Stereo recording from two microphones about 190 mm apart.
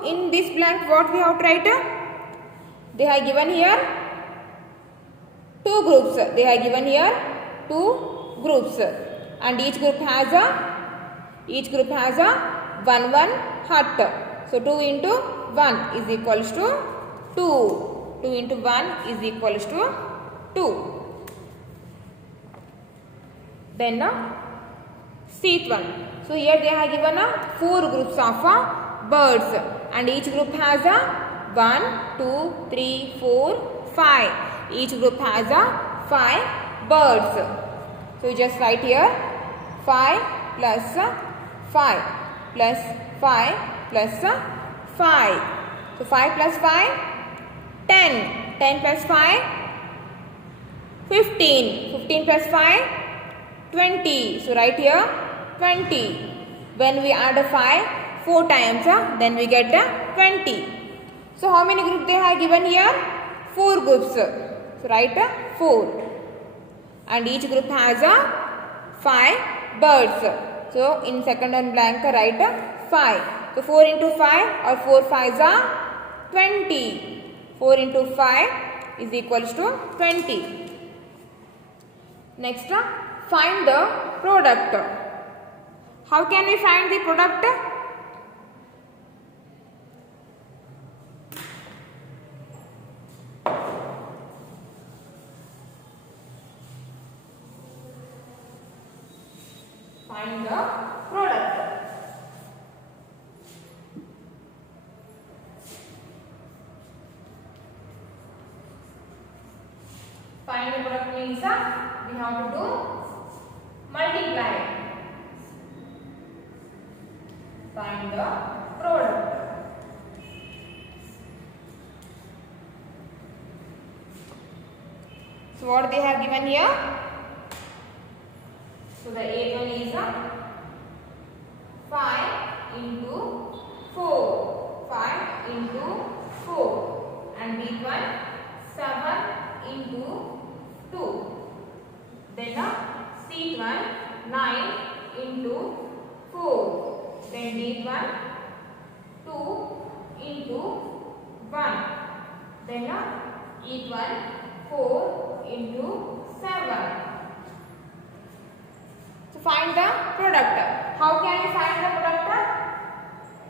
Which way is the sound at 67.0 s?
30° right (ahead or behind).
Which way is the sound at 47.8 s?
30° right (ahead or behind).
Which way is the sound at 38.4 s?
25° right (ahead or behind).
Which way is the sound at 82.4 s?
30° right (ahead or behind).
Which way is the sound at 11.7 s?
30° right (ahead or behind).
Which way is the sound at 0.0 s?
30° right (ahead or behind).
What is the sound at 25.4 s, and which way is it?
A woman's voice, 30° right (ahead or behind).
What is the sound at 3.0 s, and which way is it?
A woman's voice, 30° right (ahead or behind).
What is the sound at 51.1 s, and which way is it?
A woman's voice, 30° right (ahead or behind).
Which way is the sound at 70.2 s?
25° right (ahead or behind).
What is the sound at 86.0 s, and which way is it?
A woman's voice, 30° right (ahead or behind).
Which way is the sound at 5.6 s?
25° right (ahead or behind).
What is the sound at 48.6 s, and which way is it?
A woman's voice, 30° right (ahead or behind).